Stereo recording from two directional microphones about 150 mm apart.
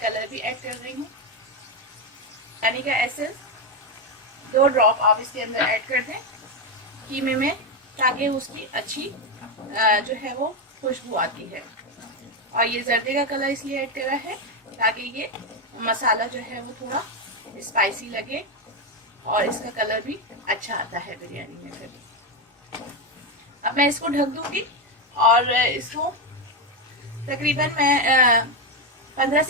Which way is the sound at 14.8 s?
70° right (ahead or behind).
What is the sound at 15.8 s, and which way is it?
A woman's voice, 65° right (ahead or behind).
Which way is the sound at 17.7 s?
70° right (ahead or behind).